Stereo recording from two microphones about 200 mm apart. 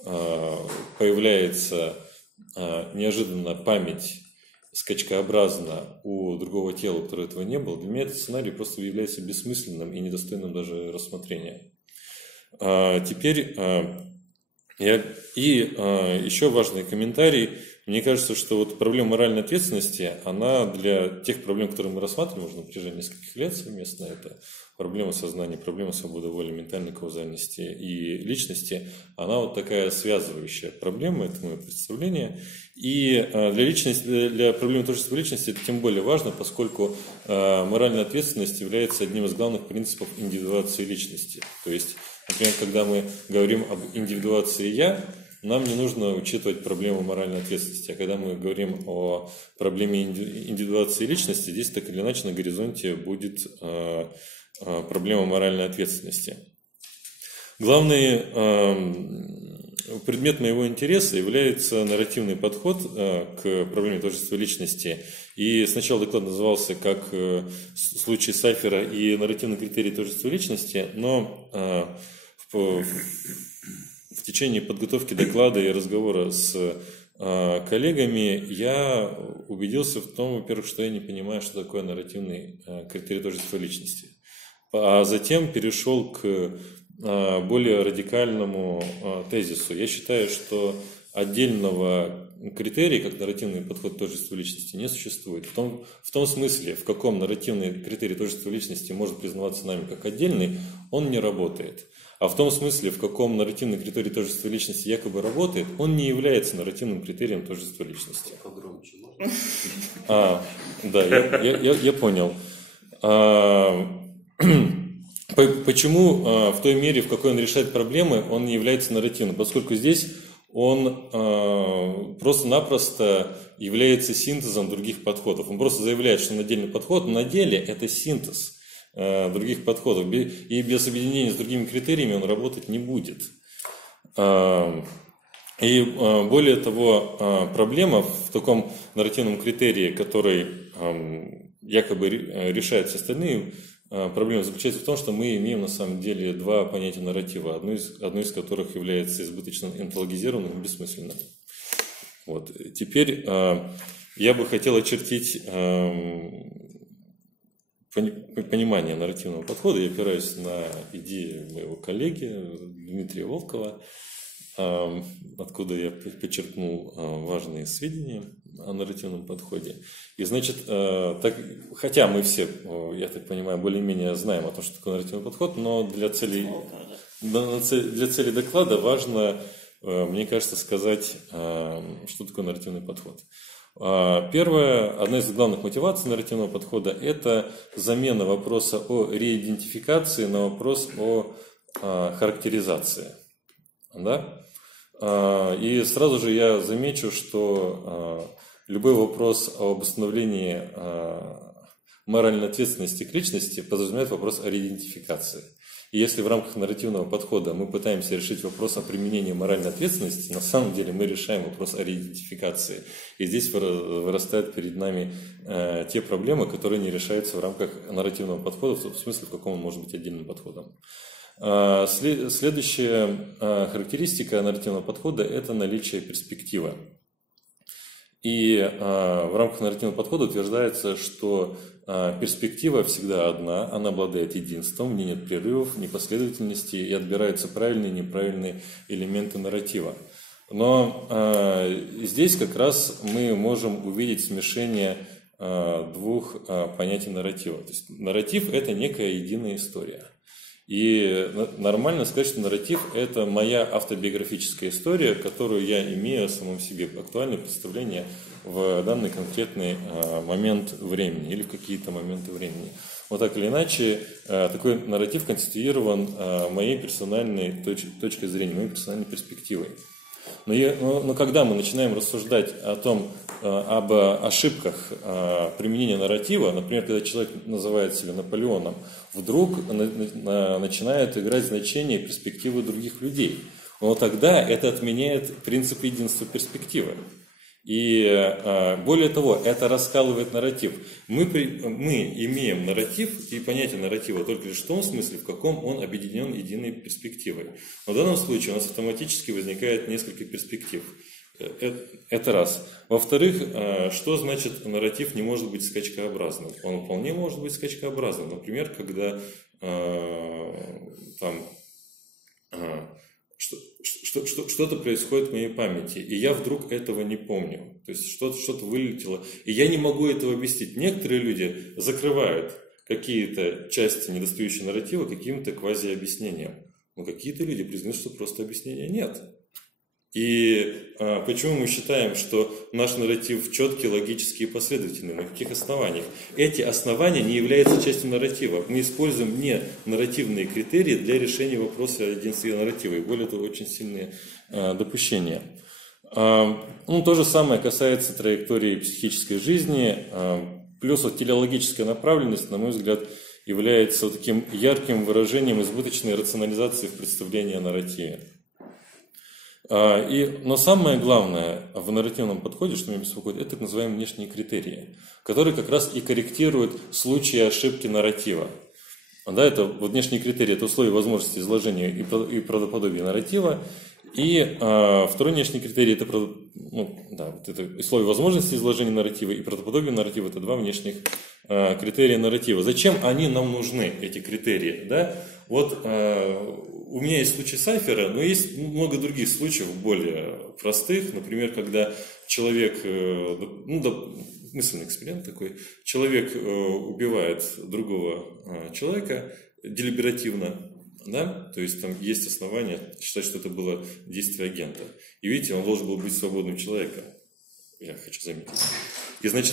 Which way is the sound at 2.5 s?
30° right (ahead or behind).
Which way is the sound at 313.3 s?
40° right (ahead or behind).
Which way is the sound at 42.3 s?
30° right (ahead or behind).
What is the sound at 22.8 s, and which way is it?
A man's voice, 30° right (ahead or behind).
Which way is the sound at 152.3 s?
30° right (ahead or behind).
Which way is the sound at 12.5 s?
35° right (ahead or behind).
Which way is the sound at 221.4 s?
25° right (ahead or behind).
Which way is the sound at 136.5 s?
35° right (ahead or behind).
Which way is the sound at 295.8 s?
40° right (ahead or behind).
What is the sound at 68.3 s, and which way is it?
Speech, 35° right (ahead or behind).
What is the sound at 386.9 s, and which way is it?
A man's voice, 40° right (ahead or behind).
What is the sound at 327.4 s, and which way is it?
Speech, 45° right (ahead or behind).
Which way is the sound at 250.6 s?
25° right (ahead or behind).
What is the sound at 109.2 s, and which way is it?
A man's voice, 40° right (ahead or behind).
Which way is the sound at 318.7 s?
40° right (ahead or behind).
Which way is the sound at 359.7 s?
30° right (ahead or behind).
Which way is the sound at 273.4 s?
25° right (ahead or behind).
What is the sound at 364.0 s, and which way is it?
A man's voice, 25° right (ahead or behind).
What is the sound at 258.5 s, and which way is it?
Speech, 25° right (ahead or behind).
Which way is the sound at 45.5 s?
30° right (ahead or behind).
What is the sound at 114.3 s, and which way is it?
Throat clearing, 25° right (ahead or behind).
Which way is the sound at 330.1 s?
40° right (ahead or behind).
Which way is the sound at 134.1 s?
25° right (ahead or behind).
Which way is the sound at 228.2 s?
25° right (ahead or behind).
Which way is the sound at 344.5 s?
30° right (ahead or behind).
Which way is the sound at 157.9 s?
35° right (ahead or behind).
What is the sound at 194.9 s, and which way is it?
A man's voice, 25° right (ahead or behind).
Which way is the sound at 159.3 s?
35° right (ahead or behind).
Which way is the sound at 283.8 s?
25° right (ahead or behind).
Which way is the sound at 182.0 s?
25° right (ahead or behind).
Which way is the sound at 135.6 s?
30° right (ahead or behind).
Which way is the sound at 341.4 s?
45° right (ahead or behind).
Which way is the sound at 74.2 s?
40° right (ahead or behind).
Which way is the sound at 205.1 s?
25° right (ahead or behind).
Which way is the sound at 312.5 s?
45° right (ahead or behind).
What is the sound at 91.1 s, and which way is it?
A man's voice, 35° right (ahead or behind).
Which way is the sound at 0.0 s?
30° right (ahead or behind).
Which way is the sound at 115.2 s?
30° right (ahead or behind).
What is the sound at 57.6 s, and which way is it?
A man's voice, 40° right (ahead or behind).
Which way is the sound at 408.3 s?
50° right (ahead or behind).